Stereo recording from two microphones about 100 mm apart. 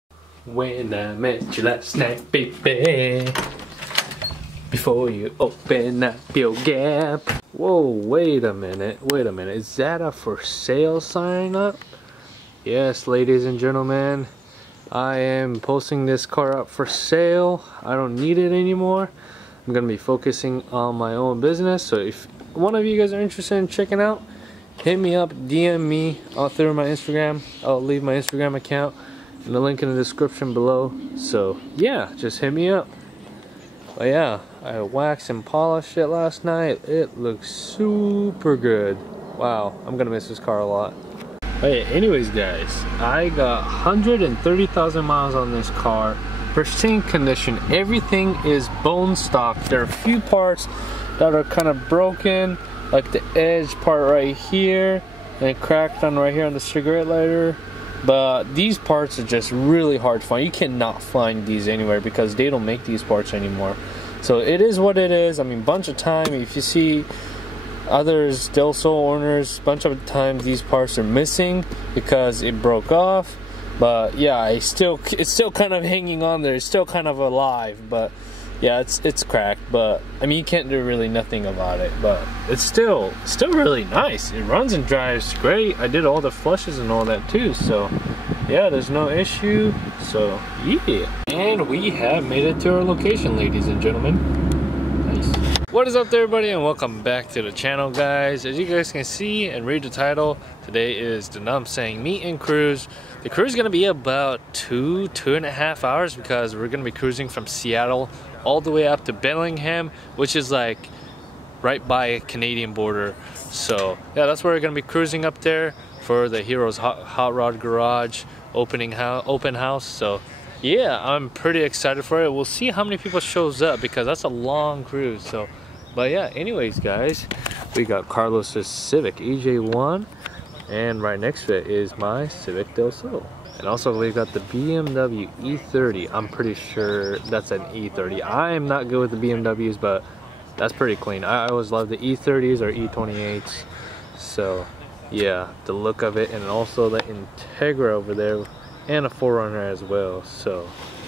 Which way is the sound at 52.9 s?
5° left (ahead or behind).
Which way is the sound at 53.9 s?
15° right (ahead or behind).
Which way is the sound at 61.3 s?
35° left (ahead or behind).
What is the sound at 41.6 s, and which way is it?
Speech, 25° right (ahead or behind).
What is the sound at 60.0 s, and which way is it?
Speech, 40° left (ahead or behind).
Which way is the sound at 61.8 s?
20° left (ahead or behind).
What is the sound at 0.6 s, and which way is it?
Speech, 10° right (ahead or behind).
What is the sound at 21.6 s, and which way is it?
Speech, 10° right (ahead or behind).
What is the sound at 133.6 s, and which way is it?
Speech, 15° right (ahead or behind).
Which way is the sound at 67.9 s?
50° left (ahead or behind).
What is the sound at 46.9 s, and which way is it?
Speech, 10° right (ahead or behind).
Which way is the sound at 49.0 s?
20° right (ahead or behind).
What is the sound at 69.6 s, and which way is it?
Speech, 50° left (ahead or behind).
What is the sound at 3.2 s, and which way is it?
Speech, 5° right (ahead or behind).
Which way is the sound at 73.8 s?
35° left (ahead or behind).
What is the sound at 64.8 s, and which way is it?
Speech, 35° left (ahead or behind).